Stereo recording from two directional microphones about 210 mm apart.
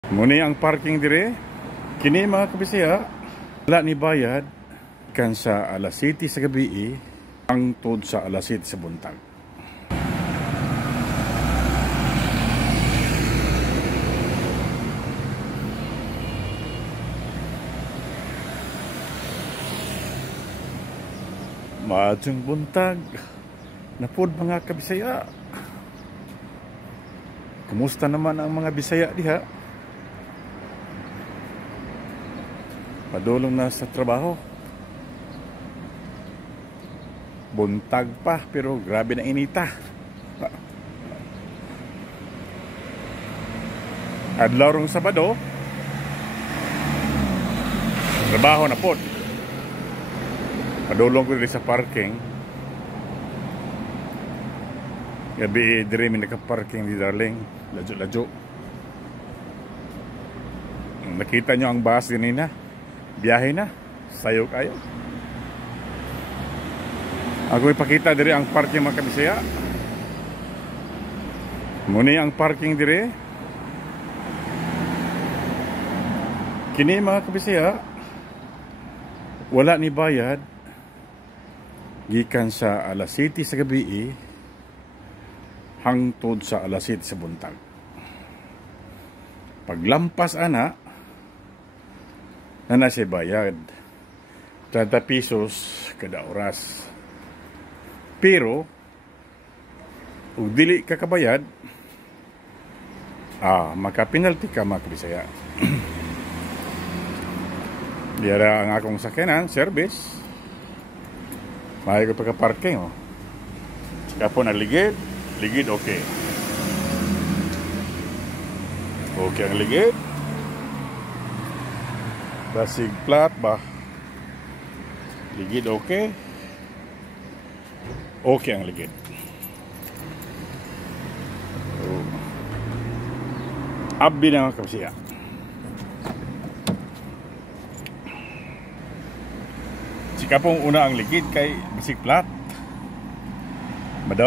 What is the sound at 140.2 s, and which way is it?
Speech, centre (ahead or behind).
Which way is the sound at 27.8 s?
5° left (ahead or behind).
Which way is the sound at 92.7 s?
10° left (ahead or behind).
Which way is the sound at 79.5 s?
10° left (ahead or behind).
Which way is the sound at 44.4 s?
10° left (ahead or behind).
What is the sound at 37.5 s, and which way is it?
Speech, 10° left (ahead or behind).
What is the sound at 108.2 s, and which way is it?
Speech, 15° left (ahead or behind).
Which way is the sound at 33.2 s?
10° left (ahead or behind).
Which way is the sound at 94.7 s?
10° left (ahead or behind).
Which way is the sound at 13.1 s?
50° right (ahead or behind).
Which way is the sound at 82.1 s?
15° left (ahead or behind).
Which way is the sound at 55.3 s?
10° left (ahead or behind).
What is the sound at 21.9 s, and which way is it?
Speech, 5° left (ahead or behind).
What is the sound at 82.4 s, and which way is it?
Speech, 15° left (ahead or behind).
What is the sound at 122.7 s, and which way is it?
Speech, 5° left (ahead or behind).